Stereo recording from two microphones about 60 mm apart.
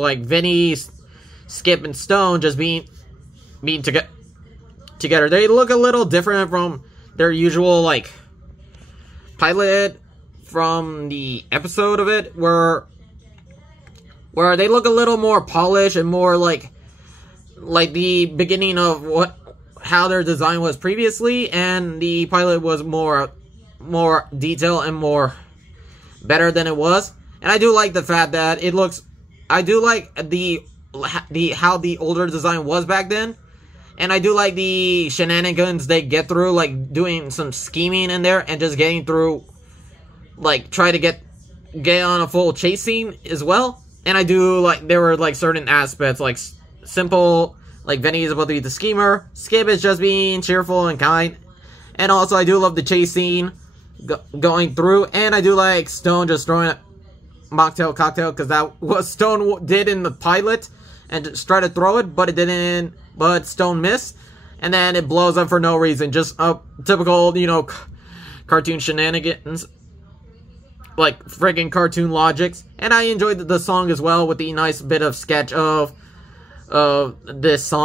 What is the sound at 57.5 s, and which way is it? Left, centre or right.
Speech, left.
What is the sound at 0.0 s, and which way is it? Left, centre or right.
Speech, centre.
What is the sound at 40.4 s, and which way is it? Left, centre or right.
Speech, centre.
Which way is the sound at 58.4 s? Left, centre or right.
Left.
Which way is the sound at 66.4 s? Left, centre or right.
Left.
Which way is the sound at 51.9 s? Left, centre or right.
Left.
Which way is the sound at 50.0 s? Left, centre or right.
Left.